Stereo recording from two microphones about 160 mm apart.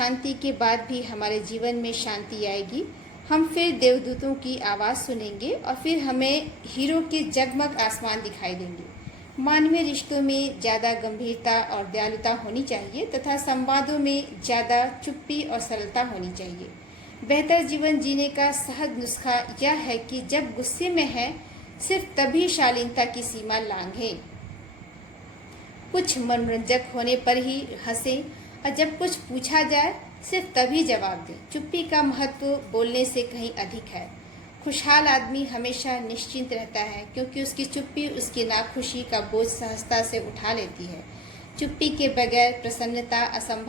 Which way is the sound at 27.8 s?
65° left (ahead or behind).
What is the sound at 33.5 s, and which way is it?
A woman's voice, 65° left (ahead or behind).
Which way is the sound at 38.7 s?
35° left (ahead or behind).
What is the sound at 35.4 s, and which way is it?
A woman's voice, 70° left (ahead or behind).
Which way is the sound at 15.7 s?
35° left (ahead or behind).